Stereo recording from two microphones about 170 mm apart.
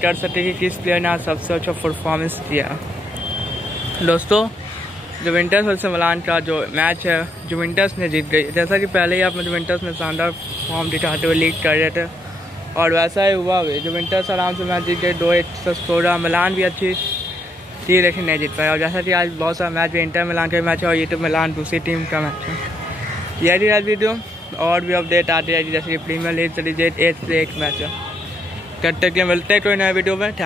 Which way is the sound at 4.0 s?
5° right (ahead or behind).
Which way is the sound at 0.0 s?
10° right (ahead or behind).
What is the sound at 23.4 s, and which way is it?
Speech, 15° right (ahead or behind).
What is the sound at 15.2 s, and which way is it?
Speech, 15° right (ahead or behind).